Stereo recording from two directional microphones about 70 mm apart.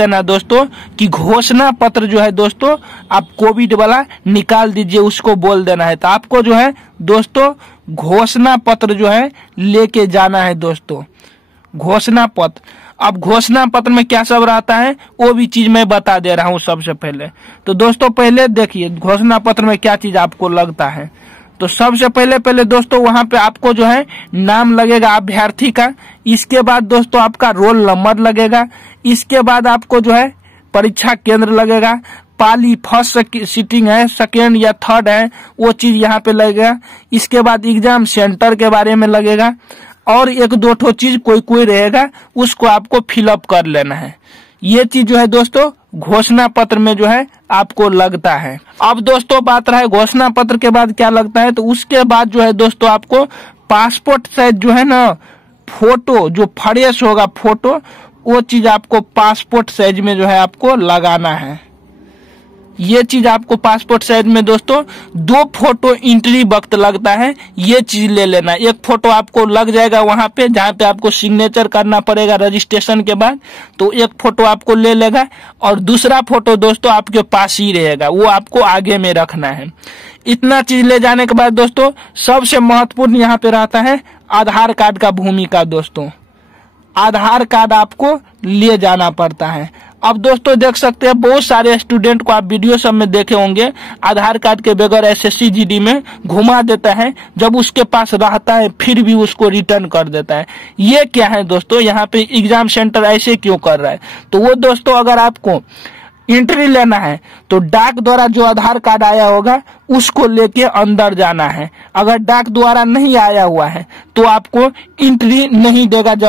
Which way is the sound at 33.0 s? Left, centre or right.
Left.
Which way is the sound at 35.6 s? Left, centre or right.
Left.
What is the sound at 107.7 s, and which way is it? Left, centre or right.
A woman's voice, right.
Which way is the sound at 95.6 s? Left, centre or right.
Centre.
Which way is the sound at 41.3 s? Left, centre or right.
Left.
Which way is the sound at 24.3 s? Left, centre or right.
Left.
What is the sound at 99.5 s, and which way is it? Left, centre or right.
A woman's voice, right.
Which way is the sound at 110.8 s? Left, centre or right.
Right.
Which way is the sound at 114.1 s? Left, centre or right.
Centre.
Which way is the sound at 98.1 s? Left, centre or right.
Right.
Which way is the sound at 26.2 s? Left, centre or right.
Left.